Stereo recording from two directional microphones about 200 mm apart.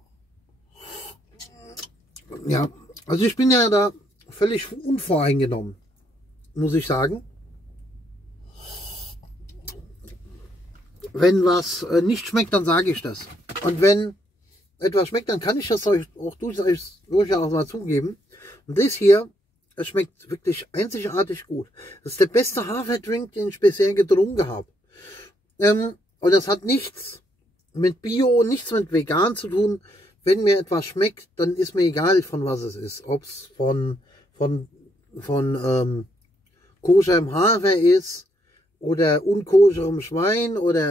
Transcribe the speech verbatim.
Ja, also ich bin ja da völlig unvoreingenommen, muss ich sagen. Wenn was nicht schmeckt, dann sage ich das. Und wenn etwas schmeckt, dann kann ich das euch auch durchaus mal zugeben. Und das hier, es schmeckt wirklich einzigartig gut. Das ist der beste Haferdrink, den ich bisher getrunken habe. Ähm, und das hat nichts mit Bio, nichts mit vegan zu tun. Wenn mir etwas schmeckt, dann ist mir egal, von was es ist. Ob es von, von, von ähm, koscherem Hafer ist oder unkoscherem Schwein oder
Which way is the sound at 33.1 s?
30° left (ahead or behind).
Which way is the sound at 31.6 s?
15° left (ahead or behind).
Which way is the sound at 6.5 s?
15° left (ahead or behind).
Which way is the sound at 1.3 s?
15° left (ahead or behind).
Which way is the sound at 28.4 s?
15° left (ahead or behind).